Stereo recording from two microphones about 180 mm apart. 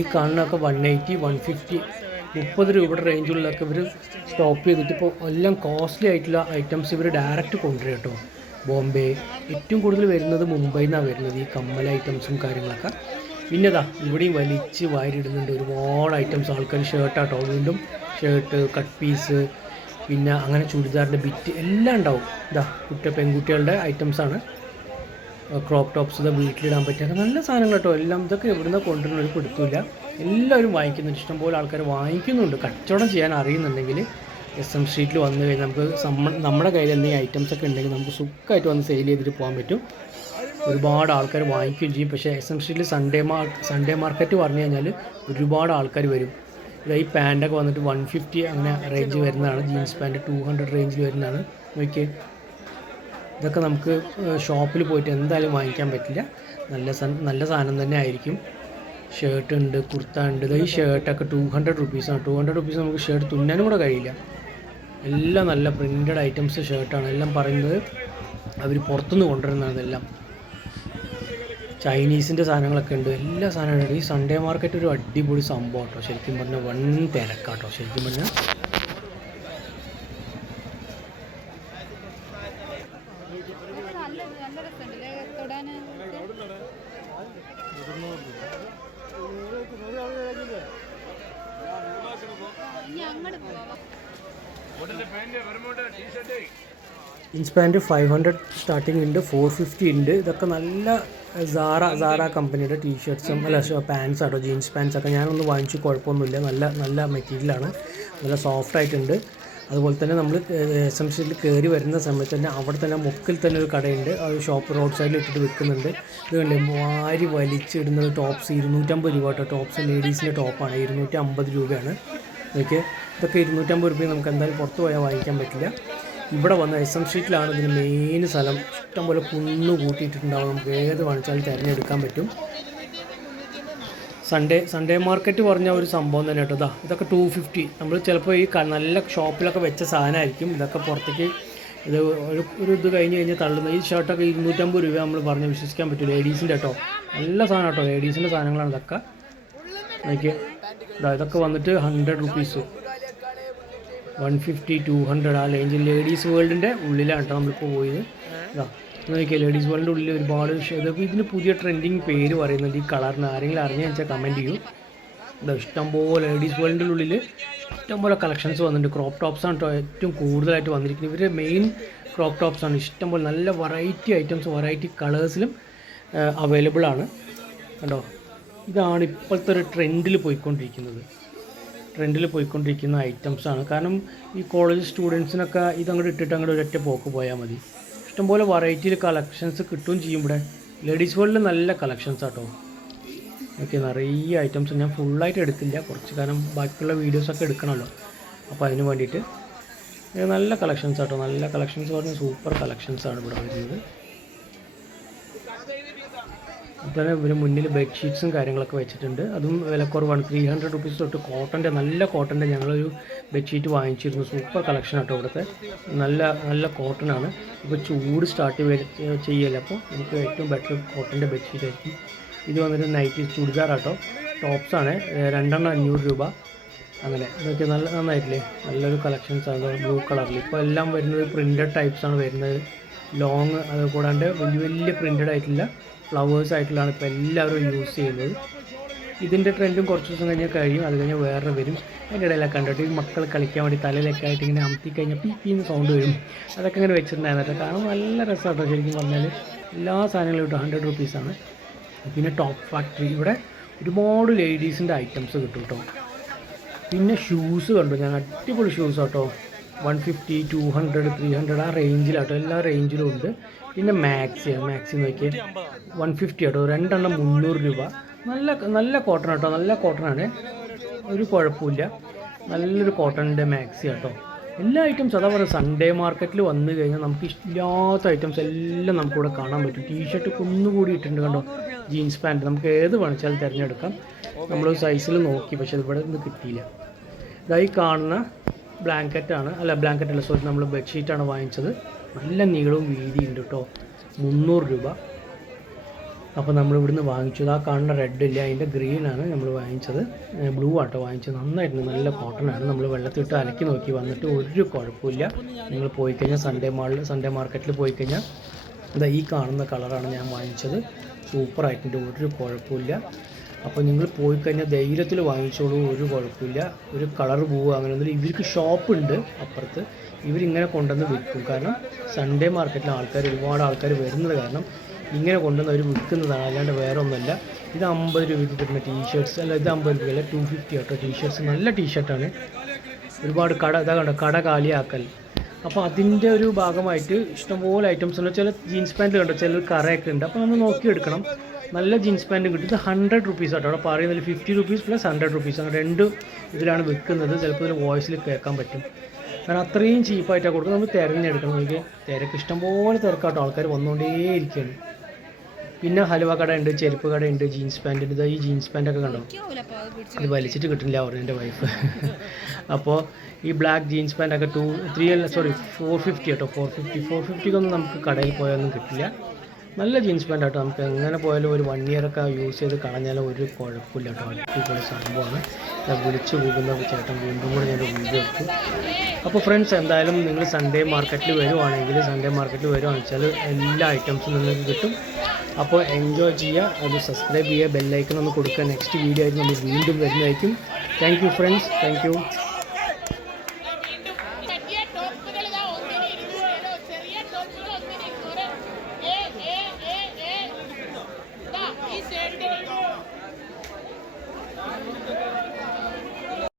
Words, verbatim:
ഈ കാണുന്നതൊക്കെ one eighty one fifty മുപ്പത് രൂപയുടെ റേഞ്ചുകളിലൊക്കെ ഇവർ സ്റ്റോപ്പ് ചെയ്തിട്ട് ഇപ്പോൾ എല്ലാം കോസ്റ്റ്ലി ആയിട്ടുള്ള ഐറ്റംസ് ഇവർ ഡയറക്റ്റ് കൊണ്ടുവരും കേട്ടോ. ബോംബെ ഏറ്റവും കൂടുതൽ വരുന്നത് മുംബൈയിൽ നിന്നാണ് വരുന്നത് ഈ കമ്മൽ ഐറ്റംസും കാര്യങ്ങളൊക്കെ. പിന്നെ ഇതാ ഇവിടെയും വലിച്ച് വാരിയിടുന്നുണ്ട് ഒരുപാട് ഐറ്റംസ്. ആൾക്കാർ ഷർട്ടാട്ടോ, വീണ്ടും ഷർട്ട്, കട്ട് പീസ്, പിന്നെ അങ്ങനെ ചുരിദാറിൻ്റെ ബിറ്റ് എല്ലാം ഉണ്ടാവും. ഇതാ കുട്ടി പെൺകുട്ടികളുടെ ഐറ്റംസാണ്, ക്രോപ്പ് ടോപ്സ്, ഇതാ വീട്ടിലിടാൻ പറ്റിയ നല്ല സാധനങ്ങൾ കേട്ടോ. എല്ലാം ഇതൊക്കെ എവിടുന്ന് കൊണ്ടുവരുന്ന ഒരു പിടുത്തില്ല. എല്ലാവരും വാങ്ങിക്കുന്നുണ്ട്, ഇഷ്ടംപോലെ ആൾക്കാർ വാങ്ങിക്കുന്നുണ്ട്. കച്ചവടം ചെയ്യാൻ അറിയുന്നുണ്ടെങ്കിൽ എസ് എം സ്ട്രീറ്റിൽ വന്നു കഴിഞ്ഞാൽ നമുക്ക് നമ്മുടെ കയ്യിൽ എന്തെങ്കിലും ഐറ്റംസ് ഒക്കെ ഉണ്ടെങ്കിൽ നമുക്ക് സുഖമായിട്ട് വന്ന് സെയിൽ ചെയ്തിട്ട് പോകാൻ പറ്റും. ഒരുപാട് ആൾക്കാർ വാങ്ങിക്കുകയും ചെയ്യും. പക്ഷേ എസ് എം സ്ട്രീറ്റിൽ സൺഡേ മാർ സൺഡേ മാർക്കറ്റ് പറഞ്ഞു കഴിഞ്ഞാൽ ഒരുപാട് ആൾക്കാർ വരും. ഇത് ഈ പാൻറ്റൊക്കെ വന്നിട്ട് വൺ ഫിഫ്റ്റി അങ്ങനെ റേഞ്ച് വരുന്നതാണ്. ജീൻസ് പാൻറ്റ് ടു ഹൺഡ്രഡ് റേഞ്ചിൽ വരുന്നതാണ്. നോക്കിയേ, ഇതൊക്കെ നമുക്ക് ഷോപ്പിൽ പോയിട്ട് എന്തായാലും വാങ്ങിക്കാൻ പറ്റില്ല. നല്ല നല്ല സാധനം തന്നെ ആയിരിക്കും. ഷർട്ട് ഉണ്ട്, കുർത്ത ഉണ്ട്. ഇത് ഈ ഷർട്ടൊക്കെ ടു ഹൺഡ്രഡ് റുപ്പീസാണ്. ടു ഹൺഡ്രഡ് റുപ്പീസ് നമുക്ക് ഷർട്ട് തുന്നാനും കൂടെ കഴിയില്ല. എല്ലാം നല്ല പ്രിൻറ്റഡ് ഐറ്റംസ് ഷർട്ടാണ്. എല്ലാം പറയുന്നത് അവർ പുറത്തുനിന്ന് കൊണ്ടുവരുന്നതാണ്. എല്ലാം ചൈനീസിൻ്റെ സാധനങ്ങളൊക്കെ ഉണ്ട്, എല്ലാ സാധനങ്ങളും. ഈ സൺഡേ മാർക്കറ്റ് ഒരു അടിപൊളി സംഭവം കേട്ടോ. ശരിക്കും പറഞ്ഞാൽ വൺ തിരക്കാട്ടോ ശരിക്കും പറഞ്ഞാൽ. Jeans pant five hundred starting ഉണ്ട്, ഫോർ ഫിഫ്റ്റി ഉണ്ട്. ഇതൊക്കെ നല്ല സാറ സാറ കമ്പനിയുടെ ടീഷർട്ട്സും അല്ല പാൻസ് ആട്ടോ. ജീൻസ് പാൻസ് ഒക്കെ ഞാനൊന്ന് വാങ്ങിച്ചു, കുഴപ്പമൊന്നുമില്ല. നല്ല നല്ല മെറ്റീരിയലാണ്, നല്ല സോഫ്റ്റ് ആയിട്ടുണ്ട്. അതുപോലെ തന്നെ നമ്മൾ എസ് എം സ്ട്രീറ്റിൽ കയറി വരുന്ന സമയത്ത് തന്നെ അവിടെ തന്നെ മുക്കിൽ തന്നെ ഒരു കടയുണ്ട്. അത് ഷോപ്പ് റോഡ് സൈഡിൽ ഇട്ടിട്ട് വിൽക്കുന്നുണ്ട്. ഇതുകൊണ്ട് വാരി വലിച്ചിടുന്നത് ടോപ്സ് ഇരുന്നൂറ്റമ്പത് രൂപ കേട്ടോ. ടോപ്സ് ലേഡീസിൻ്റെ ടോപ്പാണ്, ഇരുന്നൂറ്റി അമ്പത് രൂപയാണ്. ഓക്കെ, ഇതൊക്കെ ഇരുന്നൂറ്റമ്പത് രൂപ നമുക്ക് എന്തായാലും പുറത്ത് പോയാൽ വാങ്ങിക്കാൻ പറ്റില്ല. ഇവിടെ വന്ന എസ് എം സ്ട്രീറ്റിലാണ് ഇതിന് മെയിൻ സ്ഥലം. ഇഷ്ടംപോലെ കുന്നു കൂട്ടിയിട്ടുണ്ടാവും, നമുക്ക് ഏത് വാങ്ങിച്ചാലും തിരഞ്ഞെടുക്കാൻ പറ്റും. സൺഡേ സൺഡേ മാർക്കറ്റ് പറഞ്ഞ ഒരു സംഭവം തന്നെ കേട്ടോ. ഇതാ ഇതൊക്കെ ടു ഫിഫ്റ്റി. നമ്മൾ ചിലപ്പോൾ ഈ നല്ല ഷോപ്പിലൊക്കെ വെച്ച സാധനമായിരിക്കും. ഇതൊക്കെ പുറത്തേക്ക് ഇത് ഒരു ഒരു ഇത് കഴിഞ്ഞ് കഴിഞ്ഞ് തള്ളുന്ന ഈ ഷർട്ടൊക്കെ ഇരുന്നൂറ്റമ്പത് രൂപ നമ്മൾ പറഞ്ഞ് വിശ്വസിക്കാൻ പറ്റും. ലേഡീസിൻ്റെ കേട്ടോ, നല്ല സാധനം കേട്ടോ, ലേഡീസിൻ്റെ സാധനങ്ങളാണ് ഇതൊക്കെ. എനിക്ക് ഇതാ ഇതൊക്കെ വന്നിട്ട് hundred rupees, one fifty, two hundred ആ റേഞ്ചിൽ. ലേഡീസ് വേൾഡിൻ്റെ ഉള്ളിലാണ് കേട്ടോ നമ്മളിപ്പോൾ പോയത്. ഇതാ നോക്കിയാൽ ലേഡീസ് വേൾഡിൻ്റെ ഉള്ളിൽ ഒരുപാട് ഇതൊക്കെ ഇതിന് പുതിയ ട്രെൻഡിങ് പേര് പറയുന്നുണ്ട്. ഈ കളറിന് ആരെങ്കിലും അറിഞ്ഞു വെച്ചാൽ കമൻറ്റ് ചെയ്യും. ഇതാ ഇഷ്ടംപോലെ ലേഡീസ് വേൾഡിൻ്റെ ഉള്ളിൽ ഇഷ്ടംപോലെ കളക്ഷൻസ് വന്നിട്ടുണ്ട്. ക്രോപ്പ് ടോപ്സാണ് കേട്ടോ ഏറ്റവും കൂടുതലായിട്ട് വന്നിരിക്കുന്നത്. ഇവരുടെ മെയിൻ ക്രോപ്പ് ടോപ്സാണ്. ഇഷ്ടംപോലെ നല്ല വെറൈറ്റി ഐറ്റംസ്, വെറൈറ്റി കളേഴ്സിലും അവൈലബിൾ ആണ് കേട്ടോ. ഇതാണ് ഇപ്പോഴത്തെ ഒരു ട്രെൻഡിൽ പോയിക്കൊണ്ടിരിക്കുന്നത്. ട്രെൻഡിൽ പോയിക്കൊണ്ടിരിക്കുന്ന ഐറ്റംസാണ്. കാരണം ഈ കോളേജ് സ്റ്റുഡൻസിനൊക്കെ ഇതങ്ങോട്ട് ഇട്ടിട്ട് അങ്ങോട്ട് ഒരൊറ്റ പോക്ക് പോയാൽ മതി. ഇഷ്ടംപോലെ വെറൈറ്റിയിൽ കളക്ഷൻസ് കിട്ടുകയും ചെയ്യും. ഇവിടെ ലേഡീസ് വേൾഡിൽ നല്ല കളക്ഷൻസ് ആട്ടോ. ഓക്കെ, നിറയെ ഐറ്റംസ് ഞാൻ ഫുള്ളായിട്ട് എടുത്തില്ല, കുറച്ച് കാരണം ബാക്കിയുള്ള വീഡിയോസൊക്കെ എടുക്കണമല്ലോ, അപ്പോൾ അതിന് വേണ്ടിയിട്ട്. നല്ല കളക്ഷൻസ് ആട്ടോ, നല്ല കളക്ഷൻസ് പറഞ്ഞാൽ സൂപ്പർ കളക്ഷൻസാണ് ഇവിടെ വരുന്നത്. അതുപോലെ ഇവര് മുന്നിൽ ബെഡ്ഷീറ്റ്സും കാര്യങ്ങളൊക്കെ വെച്ചിട്ടുണ്ട്. അതും വിലക്കുറവാണ്. ത്രീ ഹൺഡ്രഡ് റുപ്പീസ് തൊട്ട് കോട്ടൻ്റെ, നല്ല കോട്ടൻ്റെ ഞങ്ങളൊരു ബെഡ്ഷീറ്റ് വാങ്ങിച്ചിരുന്നു. സൂപ്പർ കളക്ഷൻ ആട്ടോ ഇവിടുത്തെ. നല്ല നല്ല കോട്ടനാണ്. ഇപ്പോൾ ചൂട് സ്റ്റാർട്ട് ചെയ്യല്ല, അപ്പോൾ നമുക്ക് ഏറ്റവും ബെറ്റർ കോട്ടൻ്റെ ബെഡ്ഷീറ്റ് ആയിരിക്കും. ഇത് വന്നിട്ട് നൈറ്റി ചുടിദാറാട്ടോ, ടോപ്സാണ്. രണ്ടെണ്ണം അഞ്ഞൂറ് രൂപ. അങ്ങനെ ഇതൊക്കെ നല്ല നന്നായിട്ടില്ലേ, നല്ലൊരു കളക്ഷൻസ് ആണ്. ബ്ലൂ കളറിൽ ഇപ്പോൾ എല്ലാം വരുന്നത് പ്രിൻറ്റഡ് ടൈപ്സാണ് വരുന്നത്. ലോങ് അത് കൂടാണ്ട് വലിയ വലിയ പ്രിൻറ്റഡ് ആയിട്ടുള്ള ഫ്ലവേഴ്സ് ആയിട്ടുള്ളതാണ് ഇപ്പോൾ എല്ലാവരും യൂസ് ചെയ്യുന്നത്. ഇതിൻ്റെ ട്രെൻഡും കുറച്ച് ദിവസം കഴിഞ്ഞാൽ കഴിയും, അത് കഴിഞ്ഞാൽ വേറെ വരും. അതിൻ്റെ ഇടയിലൊക്കെ കണ്ടിട്ട് ഈ മക്കൾ കളിക്കാൻ വേണ്ടി തലയിലൊക്കെ ആയിട്ട് ഇങ്ങനെ അമത്തി കഴിഞ്ഞാൽ പീ പീന്ന് സൗണ്ട് വരും. അതൊക്കെ ഇങ്ങനെ വെച്ചിട്ടുണ്ടായിരുന്നു. കാരണം നല്ല രസമാട്ടോ ശരിക്കും പറഞ്ഞാൽ. എല്ലാ സാധനങ്ങളും കിട്ടും, ഹൺഡ്രഡ് റുപ്പീസാണ്. പിന്നെ ടോപ്പ് ഫാക്ടറി, ഇവിടെ ഒരുപാട് ലേഡീസിൻ്റെ ഐറ്റംസ് കിട്ടും കേട്ടോ. പിന്നെ ഷൂസ് കണ്ടു ഞാൻ, അടിപൊളി ഷൂസ് കേട്ടോ. One fifty two hundred three hundred ആ റേഞ്ചിലാട്ടോ, എല്ലാ റേഞ്ചിലും ഉണ്ട്. പിന്നെ മാക്സി മാക്സി നോക്കിയാൽ വൺ ഫിഫ്റ്റി കേട്ടോ, രണ്ടെണ്ണം മുന്നൂറ് രൂപ. നല്ല നല്ല കോട്ടൺ കേട്ടോ, നല്ല കോട്ടണാണ്, ഒരു കുഴപ്പമില്ല. നല്ലൊരു കോട്ടണിൻ്റെ മാക്സി കേട്ടോ. എല്ലാ ഐറ്റംസും അതാ പറയുക, സൺഡേ മാർക്കറ്റിൽ വന്നു കഴിഞ്ഞാൽ നമുക്ക് ഇഷ്ടമില്ലാത്ത ഐറ്റംസ് എല്ലാം നമുക്കിവിടെ കാണാൻ പറ്റും. ടീഷർട്ട് കുന്നുകൂടി ഇട്ടിട്ടുണ്ട് കണ്ടോ, ജീൻസ് പാൻറ്റ്, നമുക്ക് ഏത് വേണിച്ചാലും തിരഞ്ഞെടുക്കാം. നമ്മൾ സൈസിൽ നോക്കി, പക്ഷേ ഇവിടെ നിന്ന് കിട്ടിയില്ല. ഇതായി കാണുന്ന ബ്ലാങ്കറ്റാണ്, അല്ല ബ്ലാങ്കറ്റ് അല്ല സോറി, നമ്മൾ ബെഡ്ഷീറ്റാണ് വാങ്ങിച്ചത്. നല്ല നീളവും വീതിയുണ്ട് കേട്ടോ, മുന്നൂറ് രൂപ. അപ്പോൾ നമ്മൾ ഇവിടുന്ന് വാങ്ങിച്ചത് ആ കാണുന്ന റെഡ് ഇല്ല, അതിൻ്റെ ഗ്രീനാണ് നമ്മൾ വാങ്ങിച്ചത്. ബ്ലൂ ആട്ടോ വാങ്ങിച്ചത്. നന്നായിരുന്നു, നല്ല കോട്ടനാണ്. നമ്മൾ വെള്ളത്തിട്ട് അലക്കി നോക്കി, വന്നിട്ട് ഒരു കുഴപ്പമില്ല. നിങ്ങൾ പോയി കഴിഞ്ഞാൽ സൺഡേ മാളിൽ സൺഡേ മാർക്കറ്റിൽ പോയി കഴിഞ്ഞാൽ ഇതാ ഈ കാണുന്ന കളറാണ് ഞാൻ വാങ്ങിച്ചത്. സൂപ്പറായിട്ടുണ്ട്, ഒരു കുഴപ്പമില്ല. അപ്പോൾ നിങ്ങൾ പോയി കഴിഞ്ഞാൽ ധൈര്യത്തിൽ വാങ്ങിച്ചോളൂ, ഒരു കുഴപ്പമില്ല. ഒരു കളർ പോവുക അങ്ങനെയൊന്നും. ഇവർക്ക് ഷോപ്പുണ്ട് അപ്പുറത്ത്, ഇവരിങ്ങനെ കൊണ്ടുവന്ന് വിൽക്കും. കാരണം സൺഡേ മാർക്കറ്റിൽ ആൾക്കാർ ഒരുപാട് ആൾക്കാർ വരുന്നത് കാരണം ഇങ്ങനെ കൊണ്ടുവന്ന് അവർ വിൽക്കുന്നതാണ്, അല്ലാണ്ട് വേറെ ഒന്നുമല്ല. ഇത് അമ്പത് രൂപയ്ക്ക് കിട്ടുന്ന ടീഷർട്ട്സ് അല്ല, ഇത് അമ്പത് രൂപയല്ല, ടു ഫിഫ്റ്റി ആട്ടോ ടീഷർട്ട്സ്. നല്ല ടീഷർട്ടാണ്. ഒരുപാട് കട ഇതാ കണ്ടോ, കട കാലിയാക്കൽ. അപ്പോൾ അതിൻ്റെ ഒരു ഭാഗമായിട്ട് ഇഷ്ടംപോലെ ഐറ്റംസ് ഉണ്ട്. ചില ജീൻസ് പാൻറ്റ് കണ്ടോ, ചില കറയൊക്കെ ഉണ്ട്. അപ്പോൾ നമ്മൾ നോക്കിയെടുക്കണം. നല്ല ജീൻസ് പാൻറ്റും കിട്ടും. ഇത് ഹൺഡ്രഡ് റുപ്പീസ് ആട്ടോ അവിടെ പറയുന്നത്. Fifty rupees plus hundred rupees അങ്ങനെ രണ്ട് ഇതിലാണ് വിൽക്കുന്നത്. ചിലപ്പോൾ ഇതിൽ വോയിസിൽ കേൾക്കാൻ പറ്റും. കാരണം അത്രയും ചീപ്പായിട്ടാണ് കൊടുക്കുന്നത്. നമ്മൾ തിരഞ്ഞെടുക്കണം. എനിക്ക് തിരക്ക് ഇഷ്ടംപോലെ തിരക്കാട്ടോ, ആൾക്കാർ വന്നുകൊണ്ടേ ഇരിക്കുകയാണ്. പിന്നെ ഹലുവ കട ഉണ്ട്, ചെരുപ്പ് കട ഉണ്ട്, ജീൻസ് പാൻറ്റ്. ഇതാ ഈ ജീൻസ് പാൻറ്റൊക്കെ കണ്ടോ, ഇത് വലിച്ചിട്ട് കിട്ടുന്നില്ല അവർ എൻ്റെ വൈഫ്. അപ്പോൾ ഈ ബ്ലാക്ക് ജീൻസ് പാൻറ്റൊക്കെ ടു ത്രീ അല്ല സോറി ഫോർ ഫിഫ്റ്റി കേട്ടോ, ഫോർ ഫിഫ്റ്റി ഫോർ ഫിഫ്റ്റിക്കൊന്നും നമുക്ക് കടയിൽ പോയാലൊന്നും കിട്ടില്ല. നല്ല ജീൻസ് പാൻറ്റ് കേട്ടോ, നമുക്ക് എങ്ങനെ പോയാലും ഒരു വൺ ഇയറൊക്കെ യൂസ് ചെയ്ത് കളഞ്ഞാലും ഒരു കുഴപ്പമില്ല കേട്ടോ. അടിപൊളി സംഭവമാണ്. ഞാൻ വിളിച്ചു പോകുന്ന ചേട്ടൻ വീണ്ടും കൂടെ ഞാൻ വീഡിയോ എടുത്തു. അപ്പോൾ ഫ്രണ്ട്സ്, എന്തായാലും നിങ്ങൾ സൺഡേ മാർക്കറ്റിൽ വരുവാണെങ്കിൽ സൺഡേ മാർക്കറ്റിൽ വരുവാണെന്ന് വെച്ചാൽ എല്ലാ ഐറ്റംസും നിങ്ങൾക്ക് കിട്ടും. അപ്പോൾ എൻജോയ് ചെയ്യുക, അത് സബ്സ്ക്രൈബ് ചെയ്യുക, ബെല്ലൈക്കൺ ഒന്ന് കൊടുക്കുക. നെക്സ്റ്റ് വീഡിയോ ആയിട്ട് നമ്മൾ വീണ്ടും വരുന്നതായിരിക്കും. Thank you friends, thank you.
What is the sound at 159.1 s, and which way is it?
Speech, centre (ahead or behind).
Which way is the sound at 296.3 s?
Centre (ahead or behind).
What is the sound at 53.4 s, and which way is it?
A man's voice, 5° right (ahead or behind).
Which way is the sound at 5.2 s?
20° right (ahead or behind).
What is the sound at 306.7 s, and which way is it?
Speech, 10° right (ahead or behind).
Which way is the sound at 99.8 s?
15° right (ahead or behind).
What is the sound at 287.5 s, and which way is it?
A man's voice, 10° right (ahead or behind).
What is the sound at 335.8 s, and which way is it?
Speech, 5° right (ahead or behind).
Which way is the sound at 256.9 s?
15° right (ahead or behind).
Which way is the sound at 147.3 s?
10° right (ahead or behind).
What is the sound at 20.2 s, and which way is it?
Speech, 10° right (ahead or behind).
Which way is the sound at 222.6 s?
5° right (ahead or behind).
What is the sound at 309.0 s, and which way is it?
Speech, 10° right (ahead or behind).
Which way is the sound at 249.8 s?
10° right (ahead or behind).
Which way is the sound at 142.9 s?
10° right (ahead or behind).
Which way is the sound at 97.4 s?
20° right (ahead or behind).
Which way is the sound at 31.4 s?
10° right (ahead or behind).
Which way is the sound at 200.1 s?
Centre (ahead or behind).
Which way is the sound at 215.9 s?
5° right (ahead or behind).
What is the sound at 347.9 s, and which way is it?
Speech, 5° right (ahead or behind).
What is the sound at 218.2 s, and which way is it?
Speech, 10° right (ahead or behind).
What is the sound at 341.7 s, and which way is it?
Speech, 5° right (ahead or behind).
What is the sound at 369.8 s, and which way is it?
Speech, 5° right (ahead or behind).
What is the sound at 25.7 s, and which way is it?
Speech, 10° right (ahead or behind).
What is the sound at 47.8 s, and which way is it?
Speech, 5° right (ahead or behind).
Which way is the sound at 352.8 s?
10° right (ahead or behind).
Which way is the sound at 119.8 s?
Centre (ahead or behind).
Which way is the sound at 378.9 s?
Centre (ahead or behind).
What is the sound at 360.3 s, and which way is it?
Speech, 5° right (ahead or behind).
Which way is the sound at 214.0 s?
5° right (ahead or behind).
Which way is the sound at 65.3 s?
10° right (ahead or behind).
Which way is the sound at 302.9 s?
5° right (ahead or behind).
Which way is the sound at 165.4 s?
5° right (ahead or behind).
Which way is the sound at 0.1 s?
10° right (ahead or behind).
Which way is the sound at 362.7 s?
5° right (ahead or behind).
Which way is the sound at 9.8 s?
5° right (ahead or behind).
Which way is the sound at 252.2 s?
5° right (ahead or behind).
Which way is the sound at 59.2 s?
5° right (ahead or behind).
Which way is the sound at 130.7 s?
20° right (ahead or behind).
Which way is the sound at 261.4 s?
5° right (ahead or behind).